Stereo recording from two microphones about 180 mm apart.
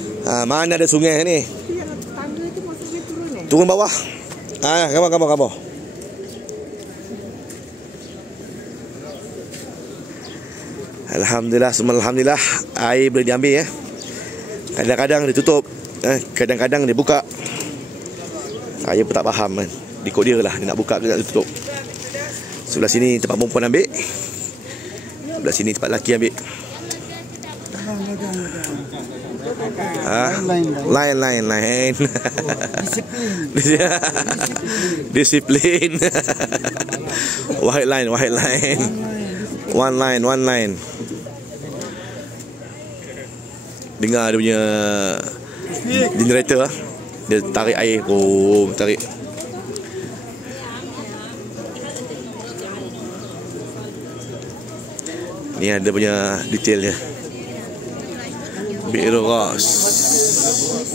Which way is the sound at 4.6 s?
5° left (ahead or behind).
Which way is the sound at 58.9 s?
Centre (ahead or behind).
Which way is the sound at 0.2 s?
20° right (ahead or behind).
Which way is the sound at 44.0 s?
Centre (ahead or behind).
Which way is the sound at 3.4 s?
20° right (ahead or behind).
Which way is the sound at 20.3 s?
15° right (ahead or behind).